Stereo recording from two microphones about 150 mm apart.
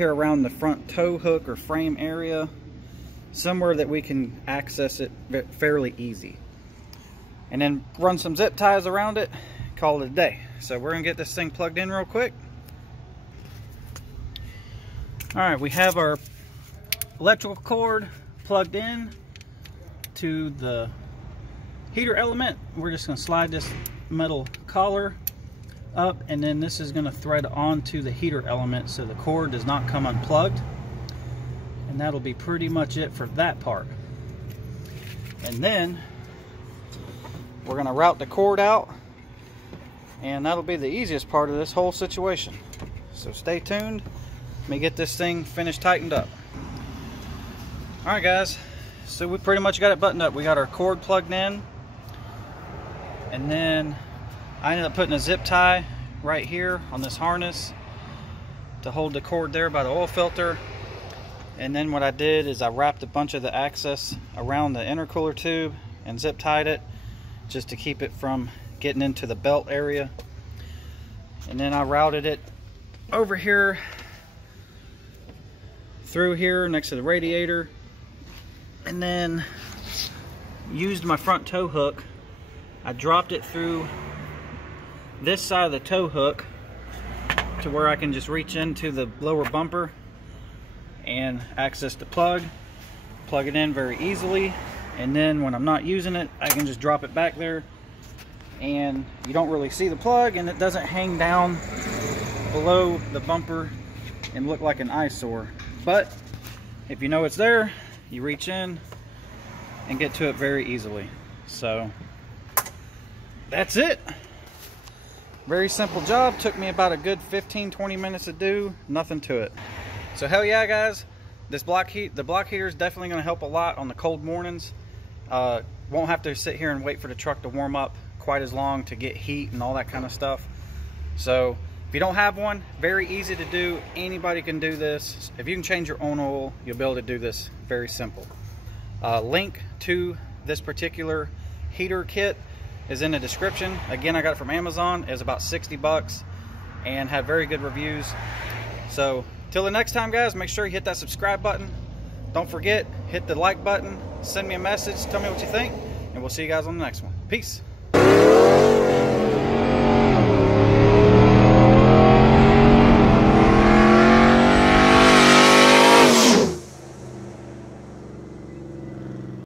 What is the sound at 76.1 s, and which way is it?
Speech, 30° left (ahead or behind).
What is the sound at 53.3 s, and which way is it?
Speech, 10° left (ahead or behind).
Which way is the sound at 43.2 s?
10° right (ahead or behind).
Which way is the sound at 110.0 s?
5° left (ahead or behind).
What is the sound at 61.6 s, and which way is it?
Speech, 5° right (ahead or behind).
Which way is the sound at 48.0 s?
10° right (ahead or behind).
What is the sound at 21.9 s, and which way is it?
Speech, 25° left (ahead or behind).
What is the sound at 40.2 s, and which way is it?
Speech, 5° right (ahead or behind).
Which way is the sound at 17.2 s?
20° left (ahead or behind).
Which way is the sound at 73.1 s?
10° right (ahead or behind).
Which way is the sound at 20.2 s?
15° left (ahead or behind).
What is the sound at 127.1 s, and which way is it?
Speech, 5° right (ahead or behind).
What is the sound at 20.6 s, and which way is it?
Speech, 30° left (ahead or behind).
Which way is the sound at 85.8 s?
5° left (ahead or behind).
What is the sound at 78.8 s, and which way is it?
Speech, 5° right (ahead or behind).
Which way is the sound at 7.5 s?
10° right (ahead or behind).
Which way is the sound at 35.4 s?
20° left (ahead or behind).